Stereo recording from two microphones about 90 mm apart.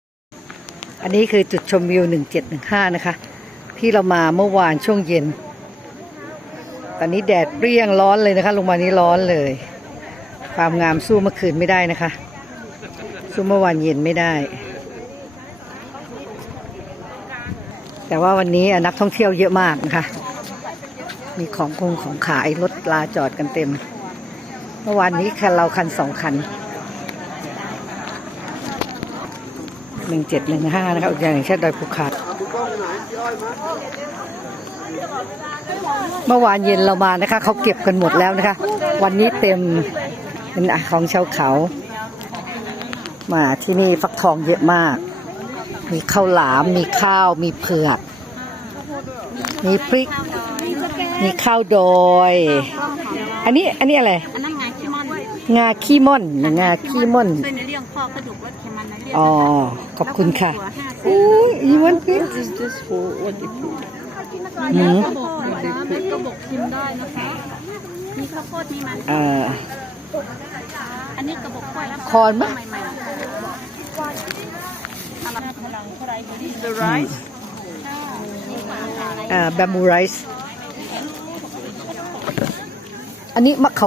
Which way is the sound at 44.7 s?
40° right (ahead or behind).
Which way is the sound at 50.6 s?
30° right (ahead or behind).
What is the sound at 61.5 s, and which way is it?
Speech, 60° right (ahead or behind).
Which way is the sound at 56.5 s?
45° right (ahead or behind).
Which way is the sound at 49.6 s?
50° right (ahead or behind).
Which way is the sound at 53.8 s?
75° right (ahead or behind).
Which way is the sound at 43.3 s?
35° right (ahead or behind).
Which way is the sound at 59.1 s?
70° right (ahead or behind).